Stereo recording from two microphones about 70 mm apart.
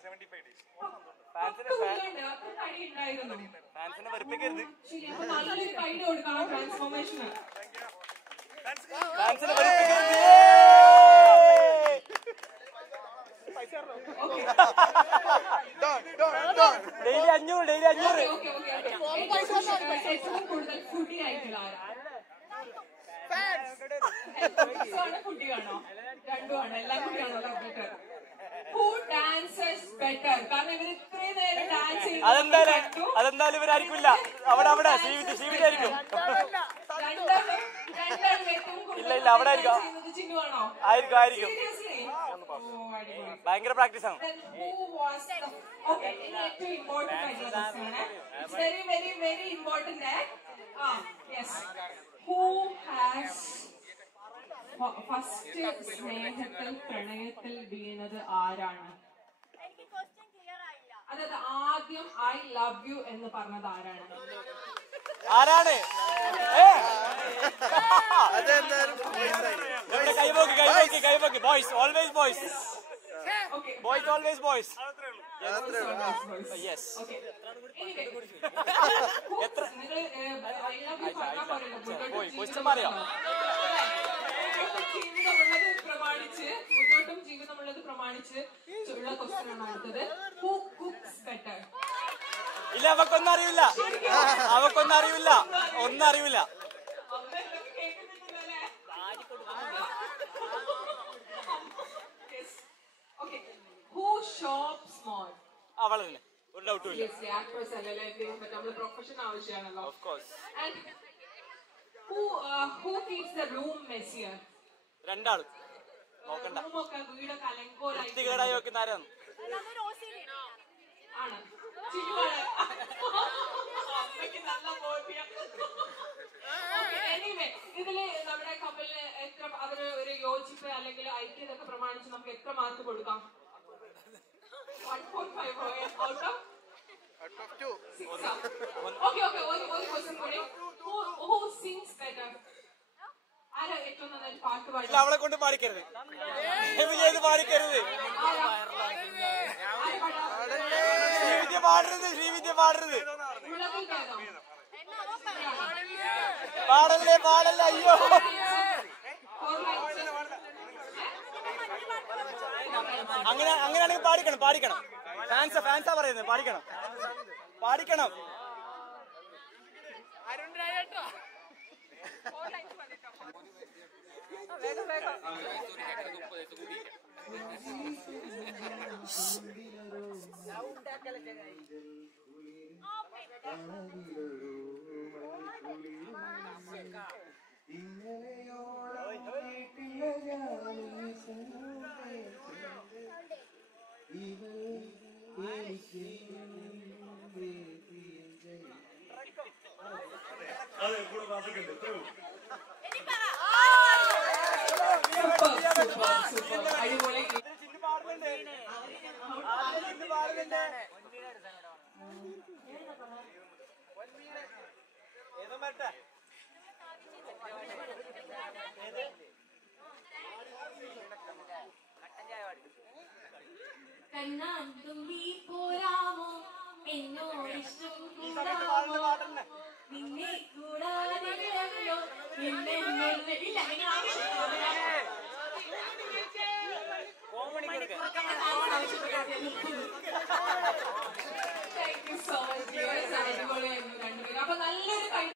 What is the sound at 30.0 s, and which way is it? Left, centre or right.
A woman's voice, left.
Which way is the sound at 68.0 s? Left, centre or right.
Left.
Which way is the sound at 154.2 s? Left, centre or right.
Centre.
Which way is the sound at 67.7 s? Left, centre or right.
Left.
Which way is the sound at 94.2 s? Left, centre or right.
Left.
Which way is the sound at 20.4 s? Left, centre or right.
Left.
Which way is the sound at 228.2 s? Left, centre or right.
Left.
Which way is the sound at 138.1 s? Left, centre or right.
Left.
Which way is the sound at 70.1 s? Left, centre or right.
Left.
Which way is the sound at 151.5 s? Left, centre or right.
Right.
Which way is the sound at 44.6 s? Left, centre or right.
Left.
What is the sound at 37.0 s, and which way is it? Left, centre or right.
Chatter, left.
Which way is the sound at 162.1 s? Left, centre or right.
Left.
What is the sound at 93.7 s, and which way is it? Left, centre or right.
A man's voice, centre.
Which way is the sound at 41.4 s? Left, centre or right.
Left.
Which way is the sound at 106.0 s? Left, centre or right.
Left.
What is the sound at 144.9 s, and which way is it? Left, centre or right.
A man's voice, right.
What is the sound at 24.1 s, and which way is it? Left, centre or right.
Speech, left.